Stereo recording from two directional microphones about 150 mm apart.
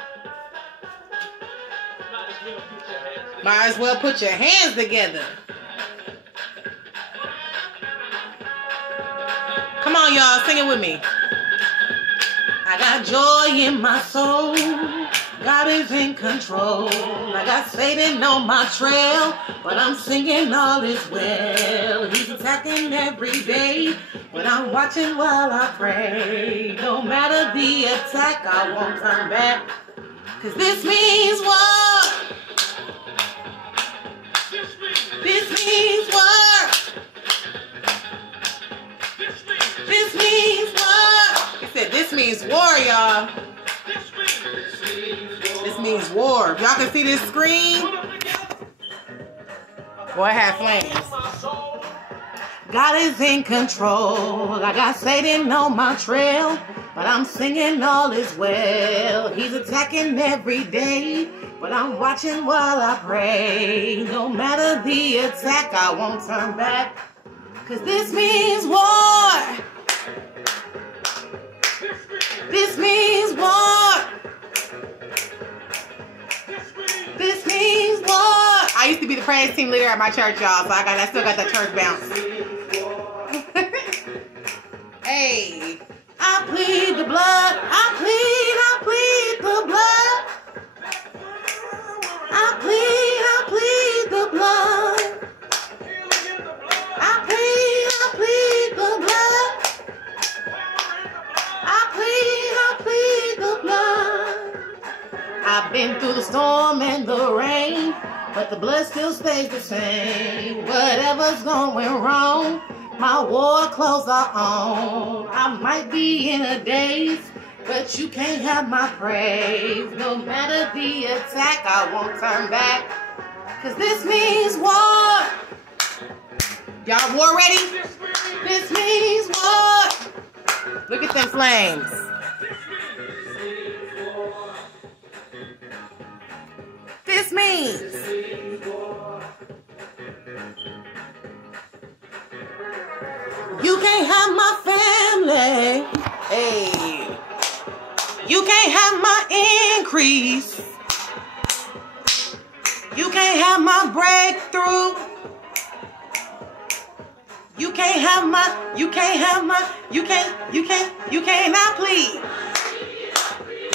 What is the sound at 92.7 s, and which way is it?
Music, 20° left (ahead or behind).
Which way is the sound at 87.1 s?
15° left (ahead or behind).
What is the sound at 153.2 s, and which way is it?
A man's voice, 10° left (ahead or behind).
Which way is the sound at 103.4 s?
10° left (ahead or behind).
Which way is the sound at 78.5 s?
15° left (ahead or behind).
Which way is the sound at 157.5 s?
10° left (ahead or behind).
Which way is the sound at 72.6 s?
15° left (ahead or behind).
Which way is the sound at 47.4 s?
40° left (ahead or behind).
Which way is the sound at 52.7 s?
15° left (ahead or behind).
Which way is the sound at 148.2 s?
10° left (ahead or behind).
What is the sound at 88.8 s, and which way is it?
Child singing, 15° left (ahead or behind).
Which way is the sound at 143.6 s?
25° left (ahead or behind).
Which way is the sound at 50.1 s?
10° left (ahead or behind).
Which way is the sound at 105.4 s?
15° left (ahead or behind).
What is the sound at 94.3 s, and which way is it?
Music, 15° left (ahead or behind).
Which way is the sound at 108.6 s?
15° left (ahead or behind).